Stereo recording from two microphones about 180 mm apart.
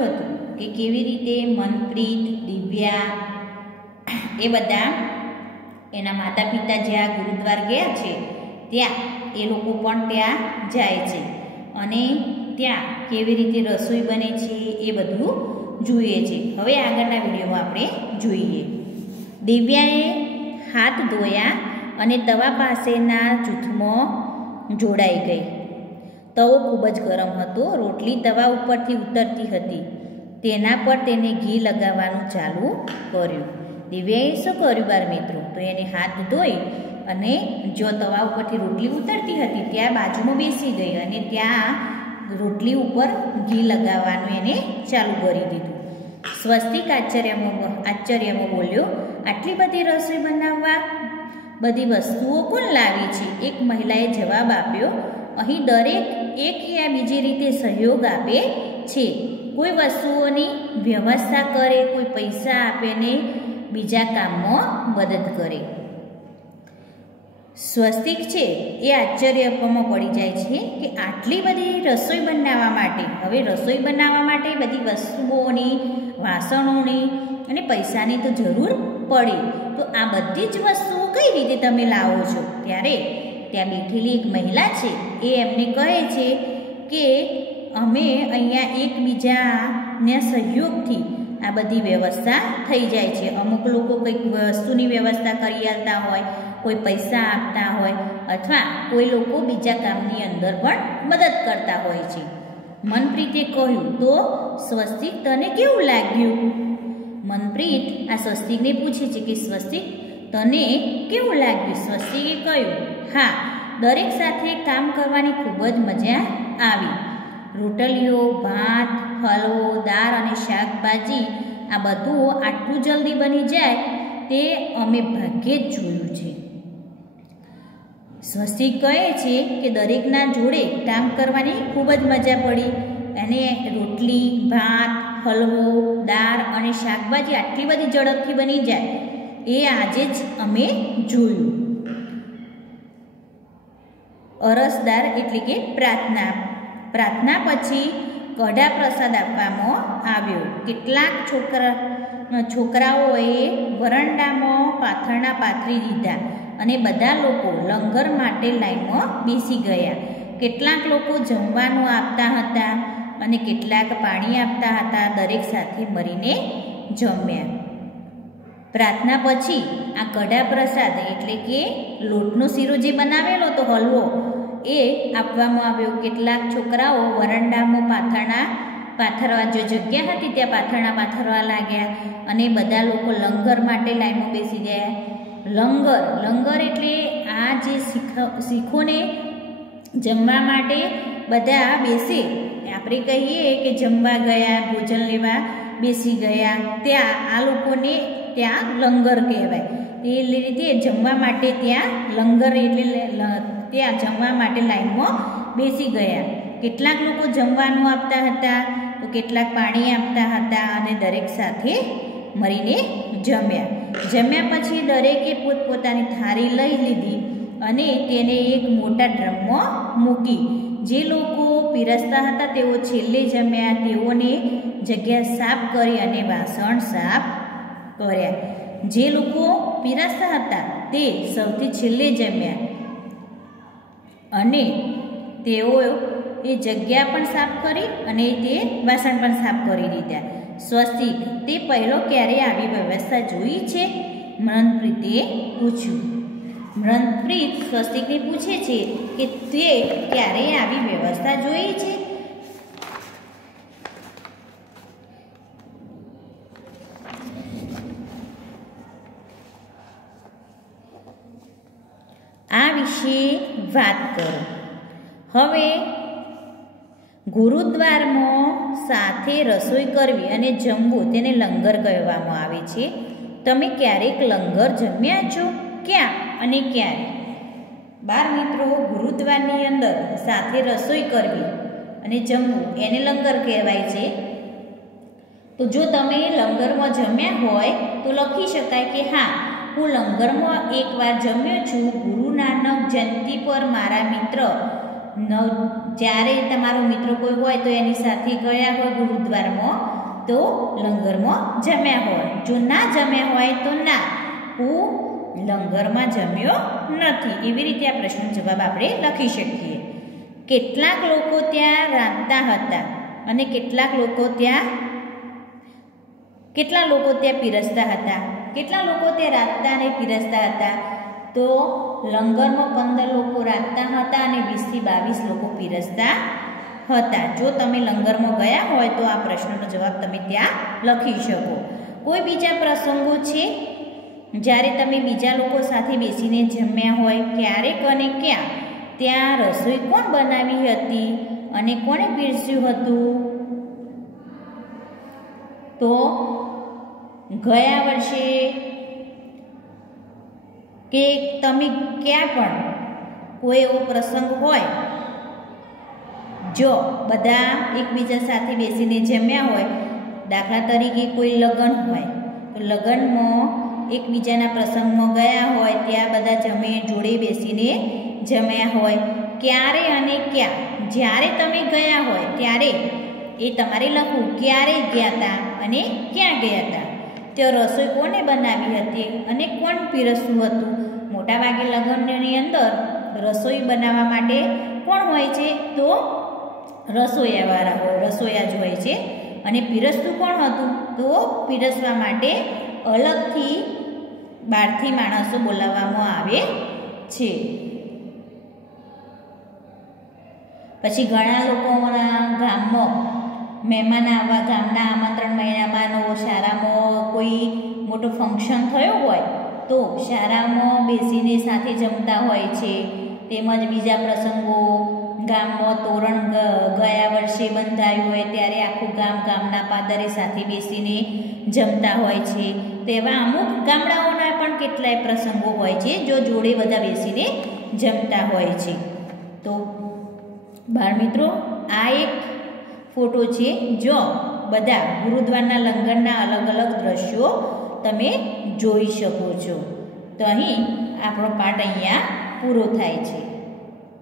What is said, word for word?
હતું કે કેવી રીતે મનપ્રીત, દિવ્યા એ બધા એના માતા પિતા જ્યાં ગુરુદ્વાર ગયા છે ત્યાં એ લોકો પણ ત્યાં જાય છે અને ત્યાં કેવી રીતે રસોઈ બને છે એ બધું જોઈએ છે. હવે આગળના વિડીયોમાં આપણે જોઈએ. દિવ્યાએ હાથ ધોયા અને તવા પાસેના જૂથમાં જોડાઈ ગઈ. તવો ખૂબ જ ગરમ હતો. રોટલી તવા ઉપરથી ઉતરતી હતી. તેના પર તેને ઘી લગાવવાનું ચાલુ કર્યું. દિવ્યાએ શું કર્યું બાળ મિત્રો? તો એને હાથ ધોઈ અને જો તવા ઉપરથી રોટલી ઉતરતી હતી ત્યાં બાજુમાં બેસી ગઈ અને ત્યાં રોટલી ઉપર ઘી લગાવવાનું એને ચાલુ કરી દીધું. સ્વસ્તિક આશ્ચર્યમાં આશ્ચર્યમાં બોલ્યો, આટલી બધી રસોઈ બનાવવા બધી વસ્તુઓ કોણ લાવી છે? એક મહિલાએ જવાબ આપ્યો, અહીં દરેક એક યા બીજી રીતે સહયોગ આપે છે. કોઈ વસ્તુઓની વ્યવસ્થા કરે, કોઈ પૈસા આપે ને બીજા કામમાં મદદ કરે. સ્વસ્તિક છે એ આશ્ચર્યમાં પડી જાય છે કે આટલી બધી રસોઈ બનાવવા માટે, હવે રસોઈ બનાવવા માટે બધી વસ્તુઓની, વાસણોની અને પૈસાની તો જરૂર પડે, તો આ બધી જ વસ્તુઓ કઈ રીતે તમે લાવો છો? ત્યારે ત્યાં બેઠેલી એક મહિલા છે એ એમને કહે છે કે અમે અહીંયા એકબીજાના સહયોગથી આ બધી વ્યવસ્થા થઈ જાય છે. અમુક લોકો કંઈક વસ્તુની વ્યવસ્થા કરી આપતા હોય, કોઈ પૈસા આપતા હોય અથવા કોઈ લોકો બીજા કામની અંદર પણ મદદ કરતા હોય છે. મનપ્રીતે કહ્યું, તો સ્વસ્તિક તને કેવું લાગ્યું? મનપ્રીત આ સ્વસ્તિકને પૂછે છે કે સ્વસ્તિક તને કેવું લાગ્યું? સ્વસ્તિકે કહ્યું, હા, દરેક સાથે કામ કરવાની ખૂબ જ મજા આવી. રોટલીઓ, ભાત, હલવો, દાળ અને શાકભાજી આ બધું આટલું જલ્દી બની જાય તે અમે ભાગ્યે જ જોયું છે. સ્વસ્તિક કહે છે કે દરેકના જોડે કામ કરવાની ખૂબ જ મજા પડી અને રોટલી, ભાત, હલવો, દાળ અને શાકભાજી આટલી બધી ઝડપથી બની જાય એ આજે જ અમે જોયું. અરસદાર એટલે કે પ્રાર્થના પ્રાર્થના પછી કઢા પ્રસાદ આપવામાં આવ્યો. કેટલાક છોકરા છોકરાઓએ વરંડામાં પાથરણા પાથરી દીધા અને બધા લોકો લંગર માટે લાઈનમાં બેસી ગયા. કેટલાક લોકો જમવાનું આપતા હતા અને કેટલાક પાણી આપતા હતા. દરેક સાથે મળીને જમ્યા. પ્રાર્થના પછી આ કઢા પ્રસાદ એટલે કે લોટનો શીરો જે બનાવેલો તો હલવો એ આપવામાં આવ્યો. કેટલાક છોકરાઓ વરંડામાં પાથરણા પાથરવા જે જગ્યા હતી ત્યાં પાથરણા પાથરવા લાગ્યા અને બધા લોકો લંગર માટે લાઈનમાં બેસી ગયા. લંગર લંગર એટલે આ જે શીખ શીખોને જમવા માટે બધા બેસે, આપણે કહીએ કે જમવા ગયા, ભોજન લેવા બેસી ગયા, ત્યાં આ લોકોને ત્યાં લંગર કહેવાય. એ રીતે જમવા માટે ત્યાં લંગર એટલે ત્યાં જમવા માટે લાઈનમાં બેસી ગયા. કેટલાક લોકો જમવાનું આપતા હતા તો કેટલાક પાણી આપતા હતા અને દરેક સાથે મળીને જમ્યા. જમ્યા પછી દરેકે પોતપોતાની થાળી લઈ લીધી અને તેને એક મોટા ડ્રમમાં મૂકી. જે લોકો પીરસતા હતા તેઓ છેલ્લે જમ્યા. તેઓને જગ્યા સાફ કરી અને વાસણ સાફ કર્યા. જે લોકો પીરસતા હતા તે સૌથી છેલ્લે જમ્યા. અને તેઓ એ જગ્યા પણ સાફ કરી અને તે વાસણ પણ સાફ કરી દીધા. સ્વસ્તિક, તે પહેલો ક્યારે આવી વ્યવસ્થા જોઈ છે? મરણપ્રીતે પૂછ્યું. મરણપ્રીત સ્વસ્તિકને પૂછે છે કે તે ક્યારે આવી વ્યવસ્થા જોઈ છે? આ વિશે વાત કરો. હવે ગુરુદ્વારમાં સાથે રસોઈ કરવી અને જમવું તેને લંગર કહેવામાં આવે છે. તમે ક્યારેક લંગર જમ્યા છો? ક્યાં અને ક્યારે? બાળ મિત્રો, ગુરુદ્વારની અંદર સાથે રસોઈ કરવી અને જમવું એને લંગર કહેવાય છે. તો જો તમે લંગરમાં જમ્યા હોય તો લખી શકાય કે હા, હું લંગરમાં એકવાર જમ્યો છું. ગુરુ નાનક જયંતિ પર મારા મિત્ર નવ જ્યારે તમારો મિત્ર કોઈ હોય તો એની સાથે ગયા હોય ગુરુદ્વારમાં તો લંગરમાં જમ્યા હોય. જો ના જમ્યા હોય તો ના, હું લંગરમાં જમ્યો નથી. એવી રીતે આ પ્રશ્નનો જવાબ આપણે લખી શકીએ. કેટલાક લોકો ત્યાં રાંધતા હતા અને કેટલાક લોકો ત્યાં કેટલા લોકો ત્યાં પીરસતા હતા. કેટલા લોકો ત્યાં રાંધતા અને પીરસતા હતા? તો લંગરમાં પંદર લોકો રાંધતા હતા અને વીસથી બાવીસ લોકો પીરસતા હતા. જો તમે લંગરમાં ગયા હોય તો આ પ્રશ્નનો જવાબ તમે ત્યાં લખી શકો. કોઈ બીજા પ્રસંગો છે જ્યારે તમે બીજા લોકો સાથે બેસીને જમ્યા હોય? ક્યારેક અને ક્યાં? ત્યાં રસોઈ કોણ બનાવી હતી અને કોણે પીરસ્યું હતું? તો ગયા વર્ષે કે તમે ક્યાં પણ કોઈ એવો પ્રસંગ હોય જો બધા એકબીજા સાથે બેસીને જમ્યા હોય, દાખલા તરીકે કોઈ લગ્ન હોય તો લગ્નમાં એકબીજાના પ્રસંગમાં ગયા હોય, ત્યાં બધા જમે જોડે બેસીને જમ્યા હોય. ક્યારે અને ક્યાં? જ્યારે તમે ગયા હોય ત્યારે એ તમારે લખવું. ક્યારે ગયા હતા અને ક્યાં ગયા હતા? તે રસોઈ કોને બનાવી હતી અને કોણ પીરસવું હતું? મોટાભાગે લગ્નની અંદર રસોઈ બનાવવા માટે કોણ હોય છે? તો રસોઈયાવાળા હોય, રસોઈયા જ હોય છે. અને પીરસતું કોણ હતું? તો પીરસવા માટે અલગથી બહારથી માણસો બોલાવવામાં આવે છે. પછી ઘણા લોકોના ગામમાં મહેમાન આવવા, ગામના આમંત્રણ મહિનામાં શાળામાં કોઈ મોટું ફંક્શન થયું હોય તો શાળામાં બેસીને સાથે જમતા હોય છે. તેમજ બીજા પ્રસંગો, ગામમાં તોરણ ગયા વર્ષે બંધાયું હોય ત્યારે આખું ગામ ગામના પાદરે સાથે બેસીને જમતા હોય છે. તેવા અમુક ગામડાઓના પણ કેટલાય પ્રસંગો હોય છે જો જોડે બધા બેસીને જમતા હોય છે. તો બાળ મિત્રો, આ એક ફોટો છે. જો બધા ગુરુદ્વારના લંગરના અલગ અલગ દ્રશ્યો તમે જોઈ શકો છો. તો અહીં આપણો પાઠ અહીંયા પૂરો થાય છે.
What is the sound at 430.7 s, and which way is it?
A woman's voice, 45° left (ahead or behind).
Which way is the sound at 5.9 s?
45° left (ahead or behind).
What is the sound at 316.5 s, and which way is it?
A woman's voice, 50° left (ahead or behind).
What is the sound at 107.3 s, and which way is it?
A woman's voice, 45° left (ahead or behind).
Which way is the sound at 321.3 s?
45° left (ahead or behind).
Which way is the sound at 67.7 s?
50° left (ahead or behind).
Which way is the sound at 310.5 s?
45° left (ahead or behind).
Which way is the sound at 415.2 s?
45° left (ahead or behind).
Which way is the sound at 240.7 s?
50° left (ahead or behind).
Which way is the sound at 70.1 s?
50° left (ahead or behind).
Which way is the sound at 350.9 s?
45° left (ahead or behind).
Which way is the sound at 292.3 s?
45° left (ahead or behind).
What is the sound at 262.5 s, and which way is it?
A woman's voice, 45° left (ahead or behind).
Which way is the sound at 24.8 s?
45° left (ahead or behind).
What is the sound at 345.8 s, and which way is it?
Speech, 45° left (ahead or behind).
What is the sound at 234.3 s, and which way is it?
A woman's voice, 50° left (ahead or behind).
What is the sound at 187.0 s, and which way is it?
A woman's voice, 50° left (ahead or behind).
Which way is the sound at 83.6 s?
45° left (ahead or behind).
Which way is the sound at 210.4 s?
50° left (ahead or behind).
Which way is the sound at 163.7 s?
50° left (ahead or behind).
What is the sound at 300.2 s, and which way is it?
A woman's voice, 45° left (ahead or behind).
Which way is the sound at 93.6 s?
50° left (ahead or behind).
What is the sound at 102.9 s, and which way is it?
A woman's voice, 50° left (ahead or behind).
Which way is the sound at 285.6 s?
45° left (ahead or behind).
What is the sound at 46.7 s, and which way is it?
A woman's voice, 50° left (ahead or behind).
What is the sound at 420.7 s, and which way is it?
A woman's voice, 45° left (ahead or behind).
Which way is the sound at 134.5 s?
50° left (ahead or behind).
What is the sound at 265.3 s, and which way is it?
A woman's voice, 45° left (ahead or behind).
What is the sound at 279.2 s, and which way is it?
A woman's voice, 50° left (ahead or behind).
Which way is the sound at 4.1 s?
45° left (ahead or behind).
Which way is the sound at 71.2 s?
50° left (ahead or behind).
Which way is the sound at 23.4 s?
45° left (ahead or behind).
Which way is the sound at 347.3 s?
45° left (ahead or behind).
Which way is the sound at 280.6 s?
50° left (ahead or behind).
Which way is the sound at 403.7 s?
50° left (ahead or behind).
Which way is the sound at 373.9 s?
45° left (ahead or behind).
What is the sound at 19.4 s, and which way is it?
A woman's voice, 45° left (ahead or behind).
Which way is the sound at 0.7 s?
45° left (ahead or behind).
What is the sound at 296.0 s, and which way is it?
A woman's voice, 45° left (ahead or behind).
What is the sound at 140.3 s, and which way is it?
A woman's voice, 50° left (ahead or behind).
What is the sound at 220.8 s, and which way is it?
A woman's voice, 50° left (ahead or behind).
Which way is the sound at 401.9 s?
50° left (ahead or behind).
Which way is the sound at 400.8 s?
45° left (ahead or behind).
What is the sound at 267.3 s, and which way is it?
A woman's voice, 45° left (ahead or behind).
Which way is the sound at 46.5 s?
50° left (ahead or behind).